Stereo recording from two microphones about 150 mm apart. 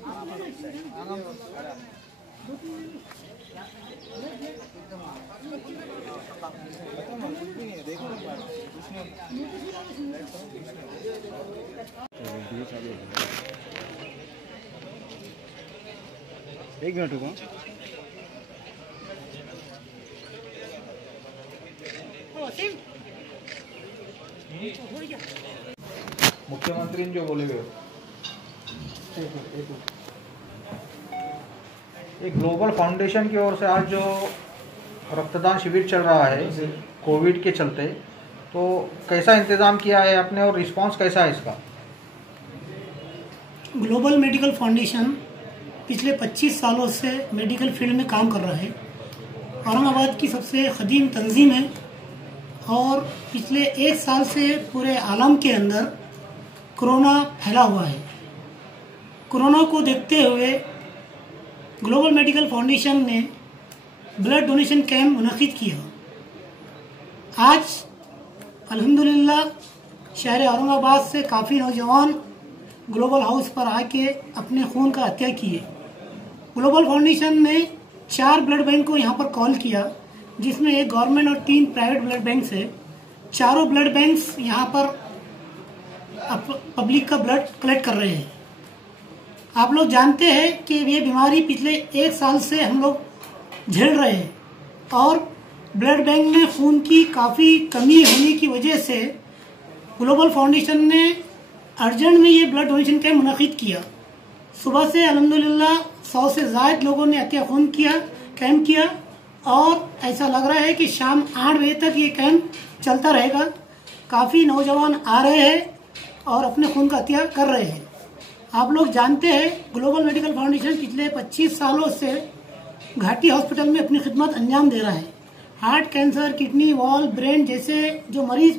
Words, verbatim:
एक मिनट रुको। मुख्यमंत्री जो बोले हुए एक ग्लोबल फाउंडेशन की ओर से आज जो रक्तदान शिविर चल रहा है कोविड के चलते, तो कैसा इंतज़ाम किया है आपने और रिस्पांस कैसा है इसका? ग्लोबल मेडिकल फाउंडेशन पिछले पच्चीस सालों से मेडिकल फील्ड में काम कर रहा है। औरंगाबाद की सबसे कदीम तंजीम है और पिछले एक साल से पूरे आलम के अंदर कोरोना फैला हुआ है। कोरोना को देखते हुए ग्लोबल मेडिकल फाउंडेशन ने ब्लड डोनेशन कैंप मुनक़िद किया। आज अल्हम्दुलिल्लाह शहर औरंगाबाद से काफ़ी नौजवान ग्लोबल हाउस पर आके अपने खून का हत्या किए। ग्लोबल फाउंडेशन ने चार ब्लड बैंक को यहाँ पर कॉल किया, जिसमें एक गवर्नमेंट और तीन प्राइवेट ब्लड बैंक्स है। चारों ब्लड बैंक्स यहाँ पर पब्लिक का ब्लड कलेक्ट कर रहे हैं। आप लोग जानते हैं कि ये बीमारी पिछले एक साल से हम लोग झेल रहे हैं और ब्लड बैंक में खून की काफ़ी कमी होने की वजह से ग्लोबल फाउंडेशन ने अर्जेंट में ये ब्लड डोनेशन कैंप मुनक़िद किया। सुबह से अल्हम्दुलिल्लाह सौ से ज़ायद लोगों ने अतिया खून किया कैंप किया और ऐसा लग रहा है कि शाम आठ बजे तक ये कैंप चलता रहेगा। काफ़ी नौजवान आ रहे हैं और अपने खून का अतिया कर रहे हैं। आप लोग जानते हैं ग्लोबल मेडिकल फाउंडेशन पिछले पच्चीस सालों से घाटी हॉस्पिटल में अपनी खिदमत अंजाम दे रहा है। Heart cancer, kidney, wall, brain जैसे जो मरीज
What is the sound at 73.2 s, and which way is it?
Speech, 20° left (ahead or behind).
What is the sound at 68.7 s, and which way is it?
A man's voice, 15° left (ahead or behind).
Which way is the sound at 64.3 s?
15° left (ahead or behind).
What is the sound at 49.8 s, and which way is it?
Speech, 20° left (ahead or behind).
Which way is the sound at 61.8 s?
5° left (ahead or behind).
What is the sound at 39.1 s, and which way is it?
Speech, 55° left (ahead or behind).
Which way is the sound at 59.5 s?
15° left (ahead or behind).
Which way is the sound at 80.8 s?
20° left (ahead or behind).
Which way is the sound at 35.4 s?
50° left (ahead or behind).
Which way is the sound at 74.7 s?
Centre (ahead or behind).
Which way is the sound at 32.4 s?
45° left (ahead or behind).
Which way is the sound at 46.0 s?
15° left (ahead or behind).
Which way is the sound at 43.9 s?
10° left (ahead or behind).